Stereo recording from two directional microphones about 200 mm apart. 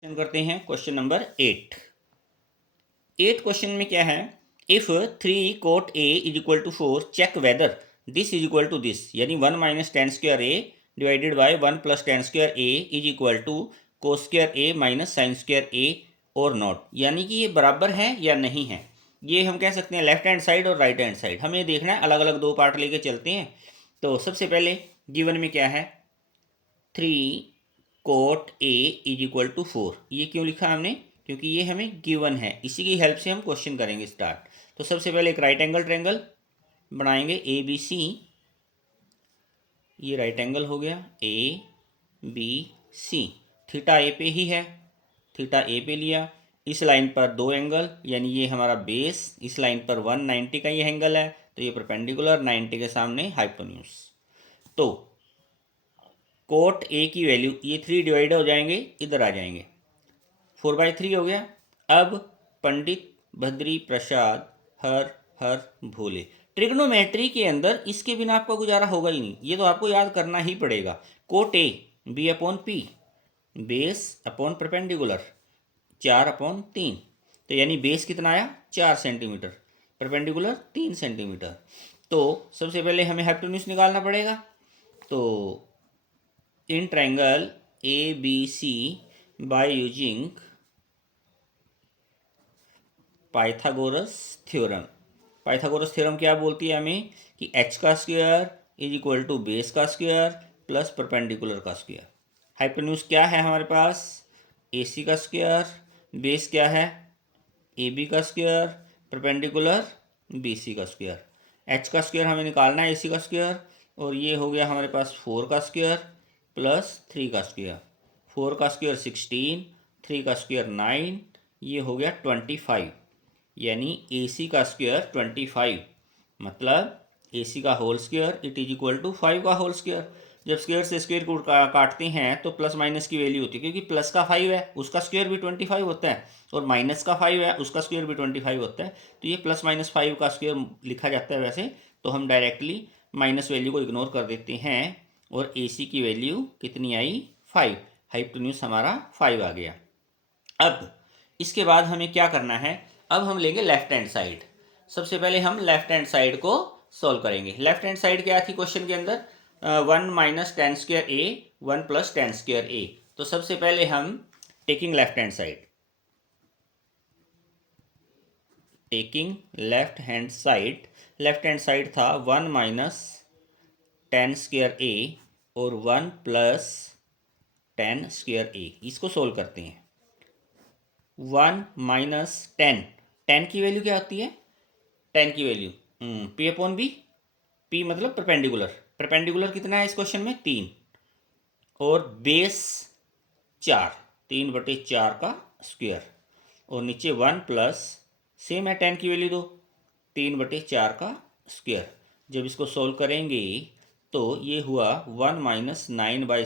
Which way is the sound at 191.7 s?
35° right (ahead or behind).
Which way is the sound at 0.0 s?
40° right (ahead or behind).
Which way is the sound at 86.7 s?
40° right (ahead or behind).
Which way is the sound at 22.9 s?
40° right (ahead or behind).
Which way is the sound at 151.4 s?
35° right (ahead or behind).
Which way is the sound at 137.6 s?
35° right (ahead or behind).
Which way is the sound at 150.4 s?
30° right (ahead or behind).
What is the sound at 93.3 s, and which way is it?
Speech, 40° right (ahead or behind).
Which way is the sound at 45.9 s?
40° right (ahead or behind).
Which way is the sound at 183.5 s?
40° right (ahead or behind).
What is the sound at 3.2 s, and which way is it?
Speech, 45° right (ahead or behind).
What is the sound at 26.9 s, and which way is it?
Speech, 45° right (ahead or behind).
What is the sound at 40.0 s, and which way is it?
Speech, 35° right (ahead or behind).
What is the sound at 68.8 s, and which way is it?
Speech, 35° right (ahead or behind).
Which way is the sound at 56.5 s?
40° right (ahead or behind).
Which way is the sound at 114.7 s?
40° right (ahead or behind).